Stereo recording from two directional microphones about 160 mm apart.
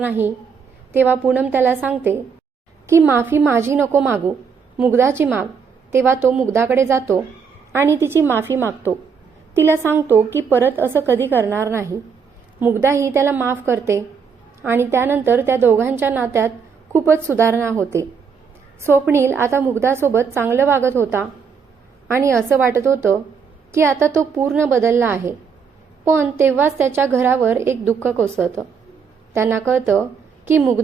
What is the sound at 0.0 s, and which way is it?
A woman's voice, 15° right (ahead or behind).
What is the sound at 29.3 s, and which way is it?
A woman's voice, 15° right (ahead or behind).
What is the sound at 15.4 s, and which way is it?
A woman's voice, 15° right (ahead or behind).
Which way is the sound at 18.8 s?
15° right (ahead or behind).